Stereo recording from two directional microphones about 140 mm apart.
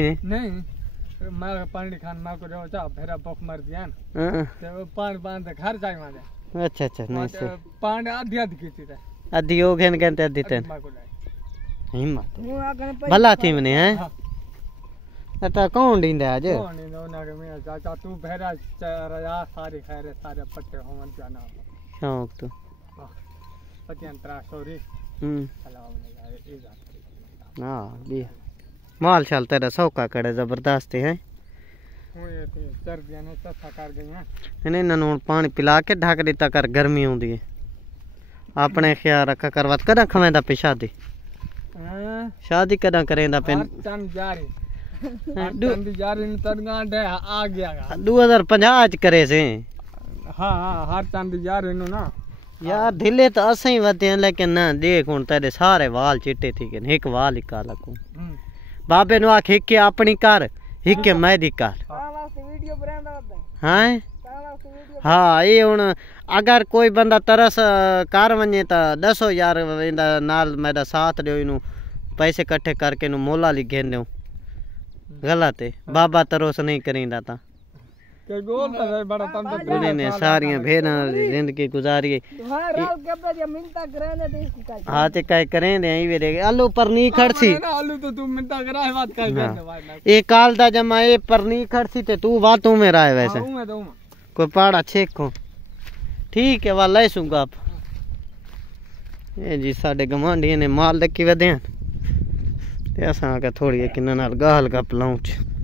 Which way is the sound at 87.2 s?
25° right (ahead or behind).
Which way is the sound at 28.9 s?
10° right (ahead or behind).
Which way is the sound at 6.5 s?
35° right (ahead or behind).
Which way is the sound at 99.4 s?
35° right (ahead or behind).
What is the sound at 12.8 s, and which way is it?
Speech, 35° right (ahead or behind).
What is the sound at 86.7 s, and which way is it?
Speech, 50° right (ahead or behind).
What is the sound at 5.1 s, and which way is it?
Speech, 35° right (ahead or behind).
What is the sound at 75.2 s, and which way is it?
Speech, centre (ahead or behind).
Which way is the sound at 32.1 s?
55° left (ahead or behind).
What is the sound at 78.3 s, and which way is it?
Speech, 40° right (ahead or behind).